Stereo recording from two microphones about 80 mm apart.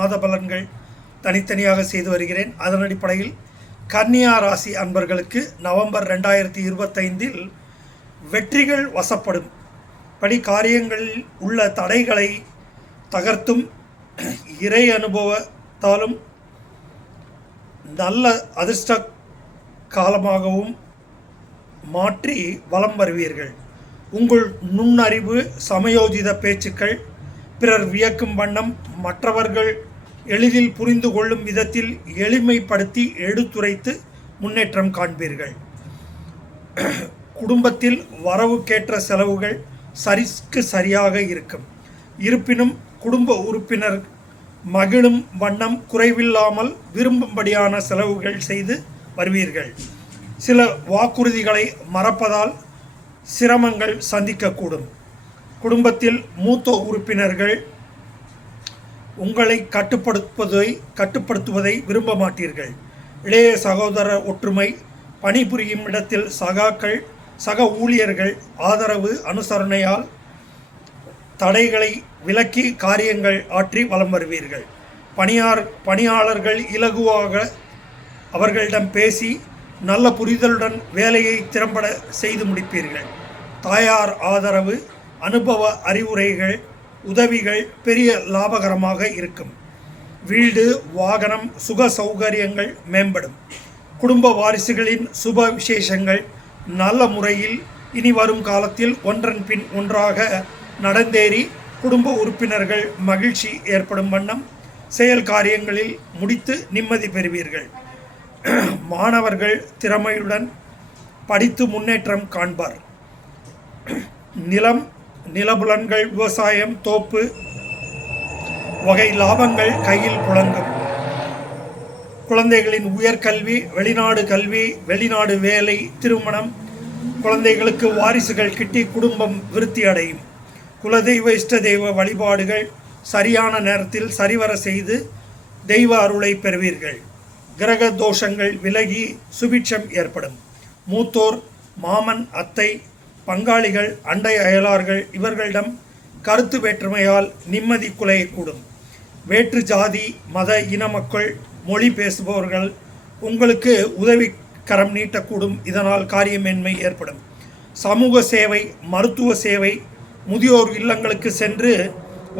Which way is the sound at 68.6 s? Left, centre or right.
Centre.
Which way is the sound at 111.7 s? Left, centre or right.
Left.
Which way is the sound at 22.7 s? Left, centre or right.
Left.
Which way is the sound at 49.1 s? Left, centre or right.
Left.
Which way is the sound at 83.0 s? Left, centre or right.
Centre.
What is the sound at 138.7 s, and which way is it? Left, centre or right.
Speech, left.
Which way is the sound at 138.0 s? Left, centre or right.
Centre.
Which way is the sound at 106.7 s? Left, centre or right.
Left.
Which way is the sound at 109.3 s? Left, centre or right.
Left.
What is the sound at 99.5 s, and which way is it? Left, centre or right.
A man's voice, centre.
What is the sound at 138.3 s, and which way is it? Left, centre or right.
A man's voice, left.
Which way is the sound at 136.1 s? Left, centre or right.
Left.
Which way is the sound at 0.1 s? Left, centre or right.
Left.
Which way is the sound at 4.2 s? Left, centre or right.
Centre.